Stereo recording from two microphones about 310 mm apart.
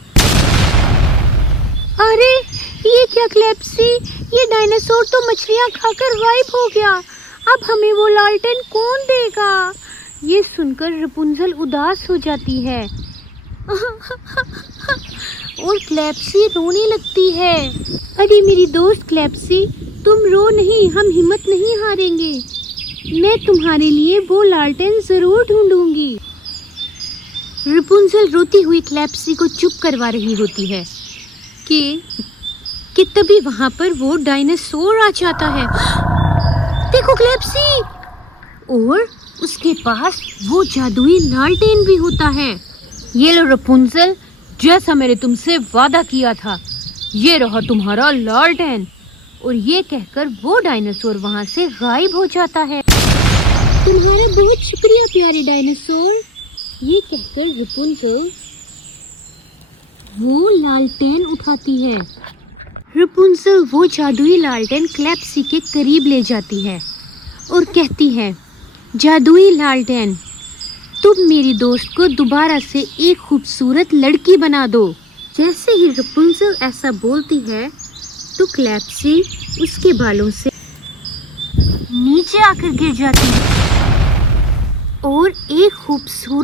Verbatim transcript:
अरे ये क्या क्लेप्सी, ये डायनासोर तो मछलियाँ खाकर गायब हो गया। अब हमें वो लालटेन कौन देगा? ये सुनकर रपुंजल उदास हो जाती है और क्लेप्सी रोने लगती है। अरे मेरी दोस्त क्लेप्सी, तुम रो नहीं, हम हिम्मत नहीं हारेंगे। मैं तुम्हारे लिए वो लालटेन जरूर ढूंढूंगी। रपुंजल रोती हुई क्लेप्सी को चुप करवा रही होती है कि कि तभी वहां पर वो डायनासोर आ जाता है। देखो क्लेप्सी, और उसके पास वो जादुई लालटेन भी होता है। ये लो रपुंजल, जैसा मैंने तुमसे वादा किया था, ये रहा तुम्हारा लालटेन। और ये कहकर वो डायनासोर वहाँ से गायब हो जाता है। तुम्हारा बहुत शुक्रिया प्यारे डायनासोर। ये कहकर रपुंजल वो लालटेन उठाती है। रपुंजल वो जादुई लालटेन क्लेप्सी के करीब ले जाती है और कहती है, जादुई लालटेन, तुम मेरी दोस्त को दोबारा से एक खूबसूरत लड़की बना दो। जैसे ही रपुंजल ऐसा बोलती है तो क्लेप्सी उसके बालों से नीचे आकर गिर जाती है और एक खूबसूरत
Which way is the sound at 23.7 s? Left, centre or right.
Centre.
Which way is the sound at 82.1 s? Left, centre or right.
Centre.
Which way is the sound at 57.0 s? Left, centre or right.
Left.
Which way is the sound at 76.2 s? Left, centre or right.
Centre.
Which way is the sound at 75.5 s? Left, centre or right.
Right.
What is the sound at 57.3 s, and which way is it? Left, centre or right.
Speech, centre.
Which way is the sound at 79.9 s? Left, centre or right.
Right.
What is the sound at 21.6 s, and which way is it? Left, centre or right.
Bird, centre.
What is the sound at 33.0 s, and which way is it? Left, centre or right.
Speech, centre.